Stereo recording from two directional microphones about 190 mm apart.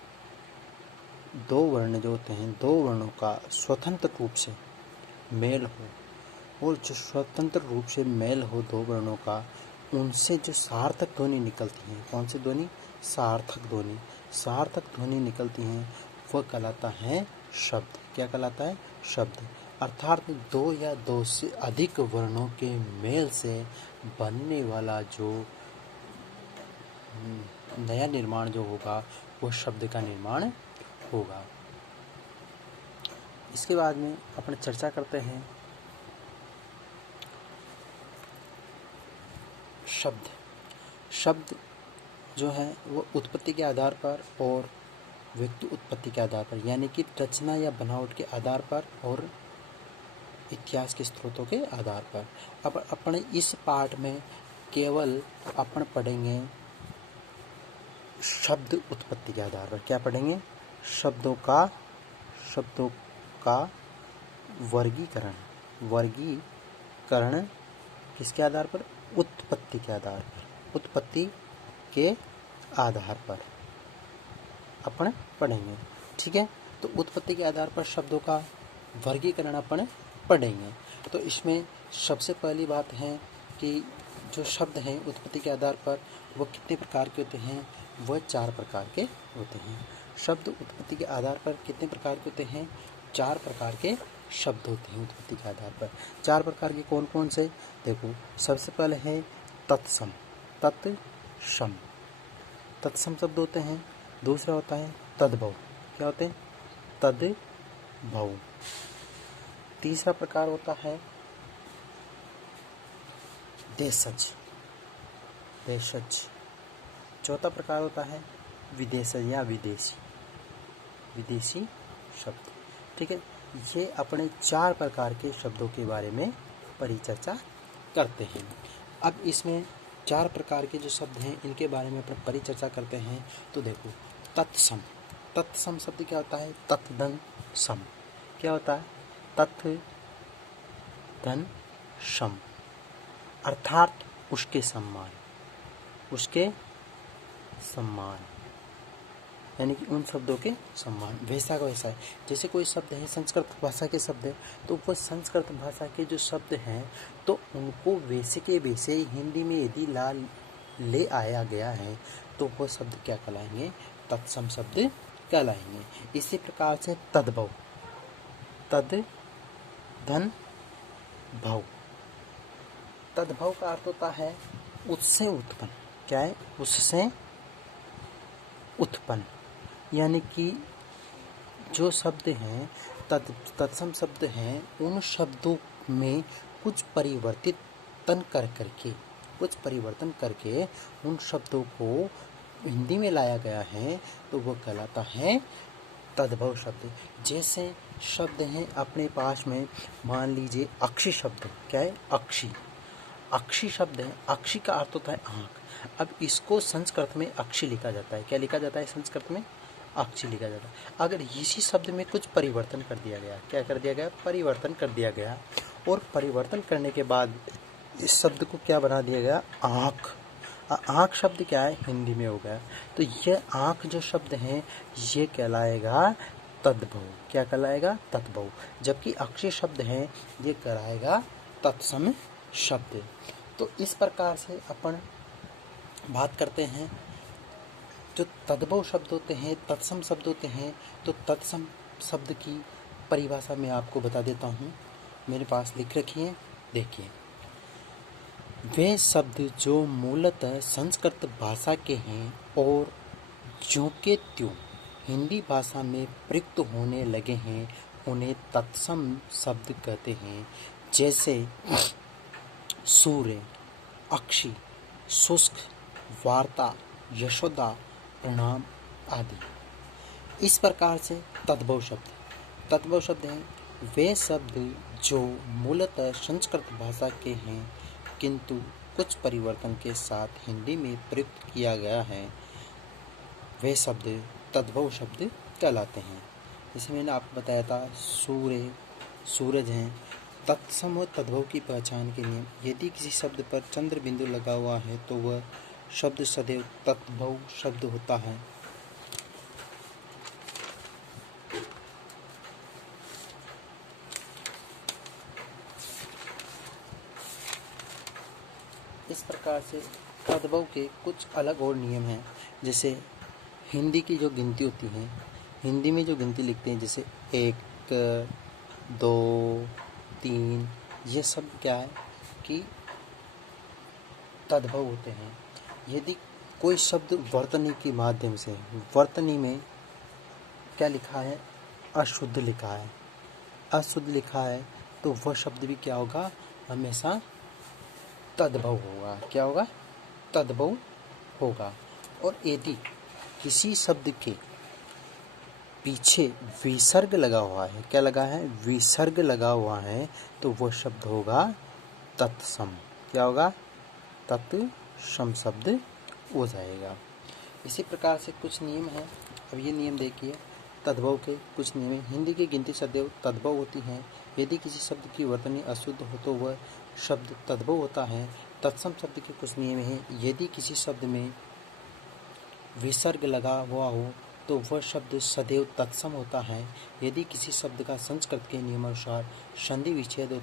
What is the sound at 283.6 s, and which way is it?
Speech, 35° left (ahead or behind).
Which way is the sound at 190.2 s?
25° left (ahead or behind).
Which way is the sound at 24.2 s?
25° left (ahead or behind).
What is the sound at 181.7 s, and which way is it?
Speech, 10° left (ahead or behind).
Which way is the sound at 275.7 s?
30° left (ahead or behind).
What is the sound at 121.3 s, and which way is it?
Speech, 10° left (ahead or behind).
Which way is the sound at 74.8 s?
15° left (ahead or behind).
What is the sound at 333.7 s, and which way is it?
Speech, 15° left (ahead or behind).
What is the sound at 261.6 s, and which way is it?
Cat, 20° left (ahead or behind).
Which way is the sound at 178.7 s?
10° left (ahead or behind).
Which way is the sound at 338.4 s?
25° left (ahead or behind).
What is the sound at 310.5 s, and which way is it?
Speech, 25° left (ahead or behind).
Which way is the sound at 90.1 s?
15° left (ahead or behind).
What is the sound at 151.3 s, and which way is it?
Speech, 30° left (ahead or behind).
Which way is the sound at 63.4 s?
20° left (ahead or behind).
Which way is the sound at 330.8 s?
15° left (ahead or behind).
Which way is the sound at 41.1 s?
25° left (ahead or behind).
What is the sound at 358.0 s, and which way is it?
Speech, 25° left (ahead or behind).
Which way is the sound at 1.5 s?
20° left (ahead or behind).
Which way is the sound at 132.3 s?
30° left (ahead or behind).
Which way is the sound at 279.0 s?
30° left (ahead or behind).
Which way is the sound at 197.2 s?
25° left (ahead or behind).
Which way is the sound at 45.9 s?
30° left (ahead or behind).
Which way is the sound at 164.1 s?
30° left (ahead or behind).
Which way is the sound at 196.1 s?
10° left (ahead or behind).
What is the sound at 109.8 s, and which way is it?
Speech, 15° left (ahead or behind).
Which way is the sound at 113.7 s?
20° left (ahead or behind).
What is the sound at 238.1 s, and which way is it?
Speech, 25° left (ahead or behind).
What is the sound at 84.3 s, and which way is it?
Speech, 25° left (ahead or behind).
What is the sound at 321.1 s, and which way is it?
Speech, 20° left (ahead or behind).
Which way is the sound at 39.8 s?
25° left (ahead or behind).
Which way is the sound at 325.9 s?
20° left (ahead or behind).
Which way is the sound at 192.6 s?
20° left (ahead or behind).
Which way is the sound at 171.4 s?
15° left (ahead or behind).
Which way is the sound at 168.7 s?
10° left (ahead or behind).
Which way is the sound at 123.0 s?
10° left (ahead or behind).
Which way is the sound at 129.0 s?
35° left (ahead or behind).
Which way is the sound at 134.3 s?
30° left (ahead or behind).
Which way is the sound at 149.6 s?
10° left (ahead or behind).